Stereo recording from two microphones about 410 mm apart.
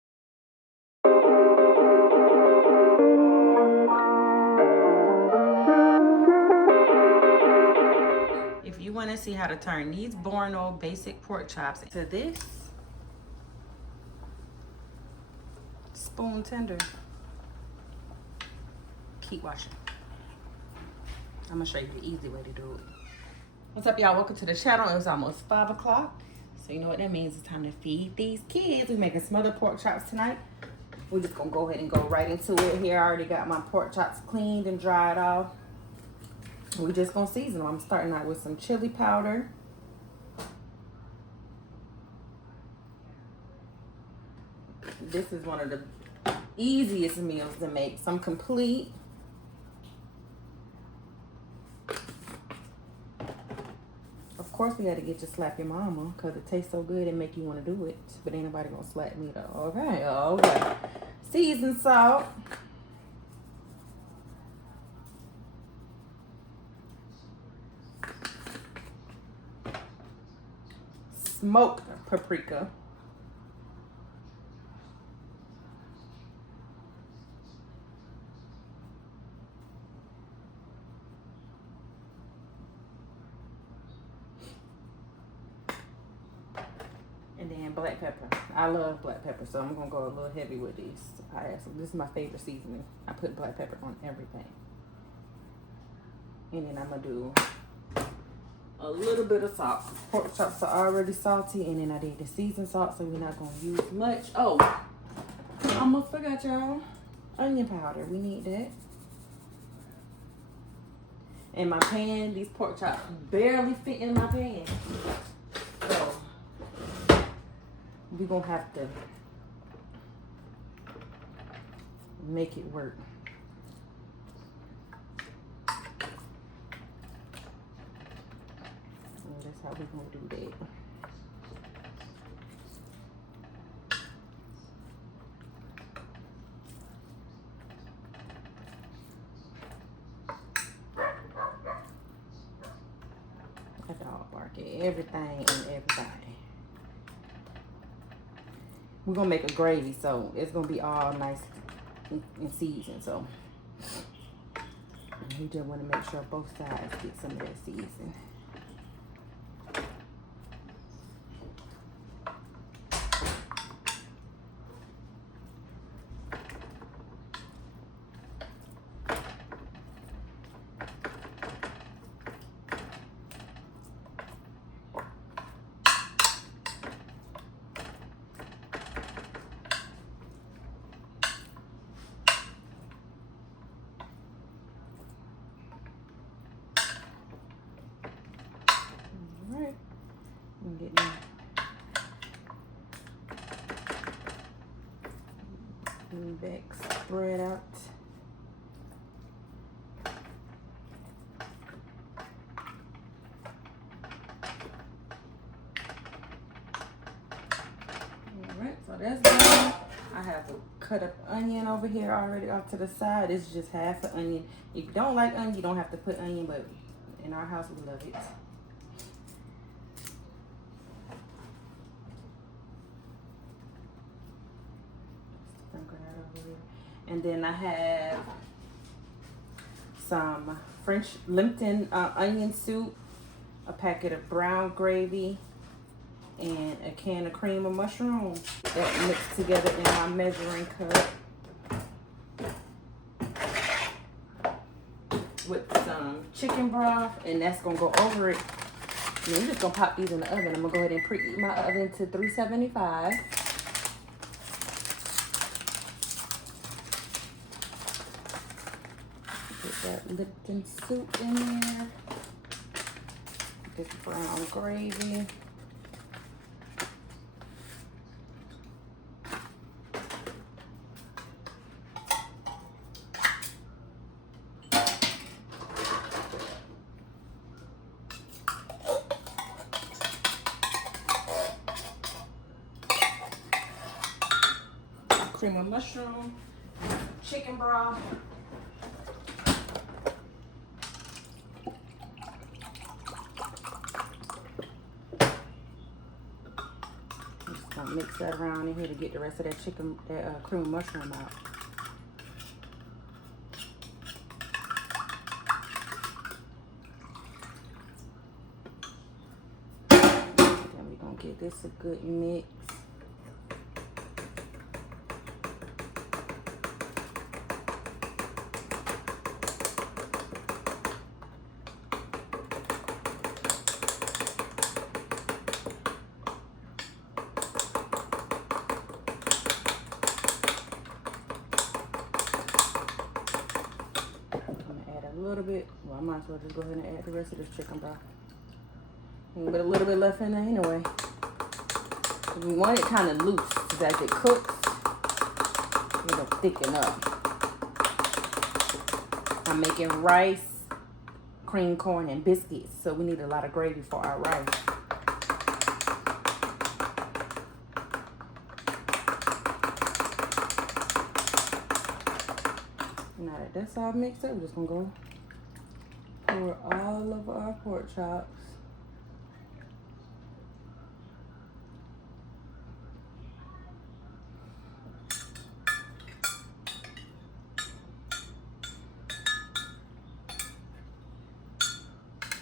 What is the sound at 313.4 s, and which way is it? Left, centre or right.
Hammer, centre.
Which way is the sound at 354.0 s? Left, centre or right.
Centre.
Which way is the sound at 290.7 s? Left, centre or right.
Centre.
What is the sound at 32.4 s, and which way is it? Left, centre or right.
Speech, centre.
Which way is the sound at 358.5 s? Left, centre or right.
Centre.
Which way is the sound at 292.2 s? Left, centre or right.
Centre.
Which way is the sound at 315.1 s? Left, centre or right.
Centre.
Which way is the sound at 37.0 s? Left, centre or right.
Centre.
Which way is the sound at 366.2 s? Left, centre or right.
Centre.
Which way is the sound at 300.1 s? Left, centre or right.
Centre.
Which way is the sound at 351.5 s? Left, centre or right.
Centre.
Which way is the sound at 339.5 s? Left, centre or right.
Centre.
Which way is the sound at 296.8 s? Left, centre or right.
Centre.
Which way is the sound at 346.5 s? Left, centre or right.
Centre.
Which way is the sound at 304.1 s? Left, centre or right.
Centre.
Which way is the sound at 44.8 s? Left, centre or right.
Centre.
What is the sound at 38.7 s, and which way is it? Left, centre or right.
A woman's voice, right.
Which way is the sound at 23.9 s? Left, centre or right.
Centre.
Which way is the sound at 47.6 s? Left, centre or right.
Centre.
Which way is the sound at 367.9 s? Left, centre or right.
Centre.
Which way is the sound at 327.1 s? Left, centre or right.
Centre.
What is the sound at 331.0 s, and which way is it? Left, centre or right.
Typing, centre.